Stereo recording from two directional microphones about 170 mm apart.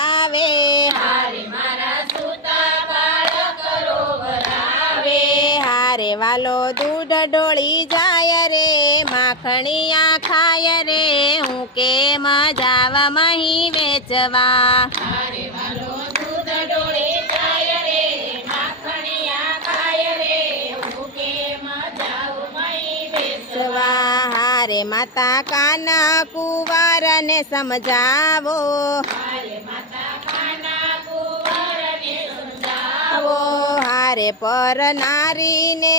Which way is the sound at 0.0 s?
30° left (ahead or behind).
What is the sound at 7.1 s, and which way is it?
Child singing, 25° left (ahead or behind).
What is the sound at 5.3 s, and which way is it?
Music, 25° left (ahead or behind).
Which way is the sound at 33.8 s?
20° left (ahead or behind).